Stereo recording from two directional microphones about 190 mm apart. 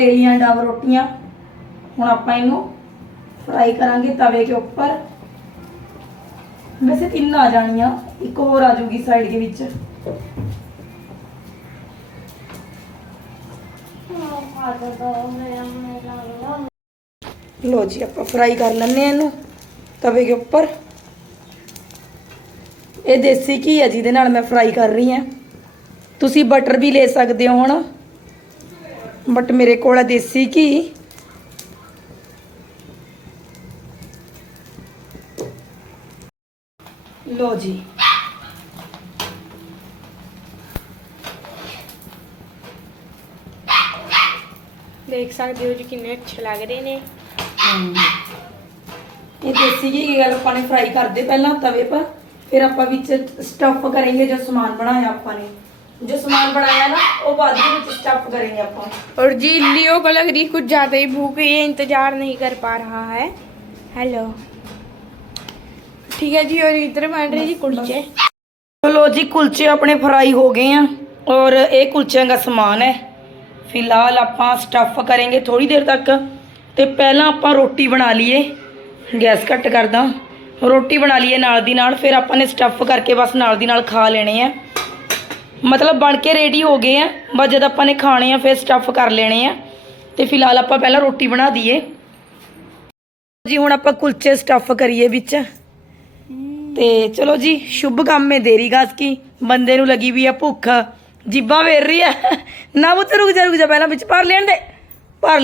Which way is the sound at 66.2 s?
10° right (ahead or behind).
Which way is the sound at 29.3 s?
Centre (ahead or behind).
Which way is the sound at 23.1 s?
10° right (ahead or behind).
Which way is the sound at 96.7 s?
5° left (ahead or behind).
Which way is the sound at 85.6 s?
5° left (ahead or behind).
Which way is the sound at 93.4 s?
5° left (ahead or behind).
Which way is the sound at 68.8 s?
5° left (ahead or behind).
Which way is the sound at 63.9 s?
10° right (ahead or behind).